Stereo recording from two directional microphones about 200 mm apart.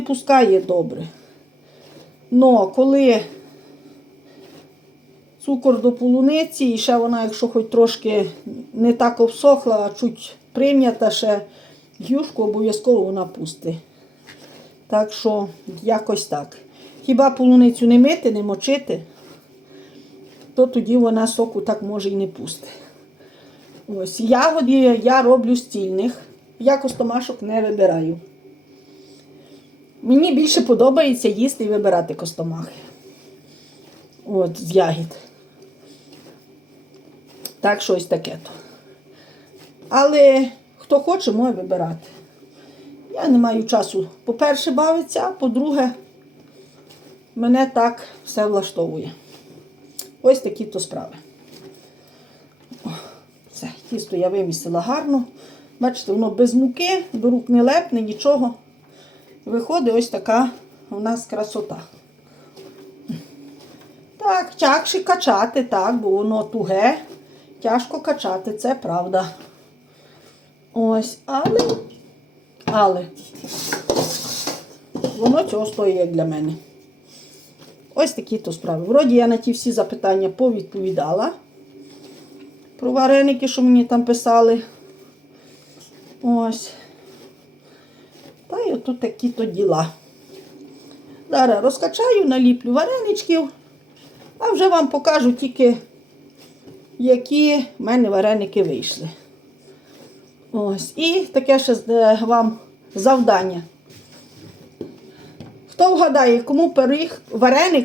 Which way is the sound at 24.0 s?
10° right (ahead or behind).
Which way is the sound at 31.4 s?
15° right (ahead or behind).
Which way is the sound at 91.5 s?
10° right (ahead or behind).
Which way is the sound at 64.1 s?
5° left (ahead or behind).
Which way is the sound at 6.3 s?
Centre (ahead or behind).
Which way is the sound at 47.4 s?
5° right (ahead or behind).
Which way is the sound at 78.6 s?
5° right (ahead or behind).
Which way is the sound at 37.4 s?
10° right (ahead or behind).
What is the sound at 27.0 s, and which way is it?
Speech, 30° right (ahead or behind).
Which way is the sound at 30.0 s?
10° right (ahead or behind).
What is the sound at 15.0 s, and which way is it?
Speech, 5° left (ahead or behind).